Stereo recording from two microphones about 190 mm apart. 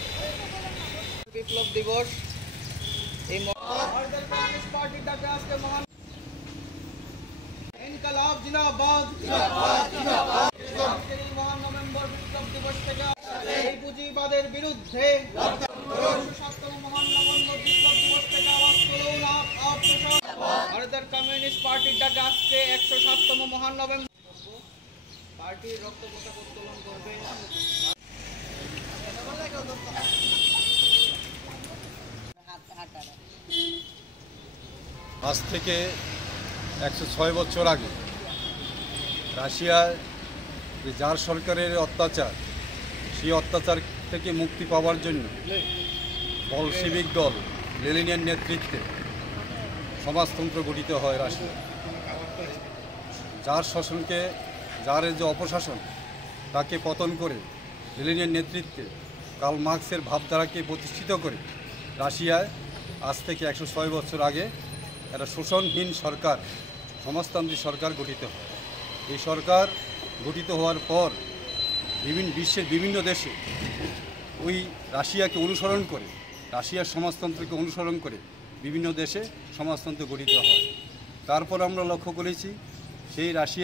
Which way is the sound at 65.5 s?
15° right (ahead or behind).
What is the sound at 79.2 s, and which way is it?
Speech, 5° right (ahead or behind).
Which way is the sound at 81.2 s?
10° right (ahead or behind).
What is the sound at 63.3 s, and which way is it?
A man's voice, 10° right (ahead or behind).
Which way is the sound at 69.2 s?
10° right (ahead or behind).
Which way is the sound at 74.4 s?
10° right (ahead or behind).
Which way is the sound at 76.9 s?
10° right (ahead or behind).